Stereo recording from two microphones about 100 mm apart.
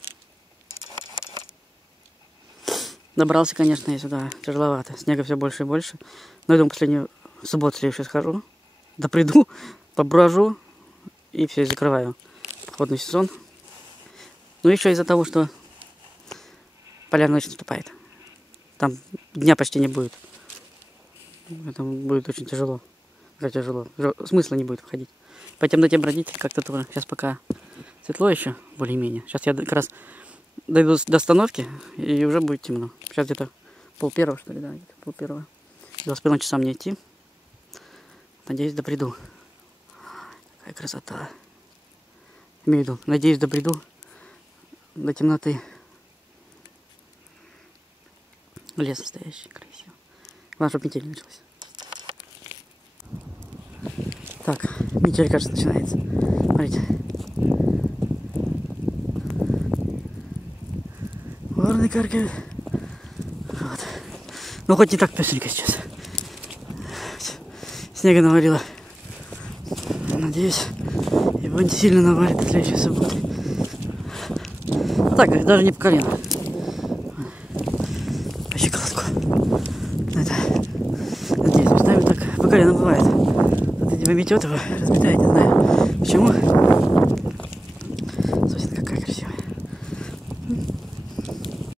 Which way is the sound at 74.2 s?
Centre (ahead or behind).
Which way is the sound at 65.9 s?
Centre (ahead or behind).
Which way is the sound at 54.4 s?
10° left (ahead or behind).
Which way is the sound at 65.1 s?
20° right (ahead or behind).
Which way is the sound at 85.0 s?
15° left (ahead or behind).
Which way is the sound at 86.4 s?
20° left (ahead or behind).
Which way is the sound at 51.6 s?
45° right (ahead or behind).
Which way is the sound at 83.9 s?
10° right (ahead or behind).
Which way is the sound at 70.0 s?
10° right (ahead or behind).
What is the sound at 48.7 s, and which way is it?
Speech, 5° right (ahead or behind).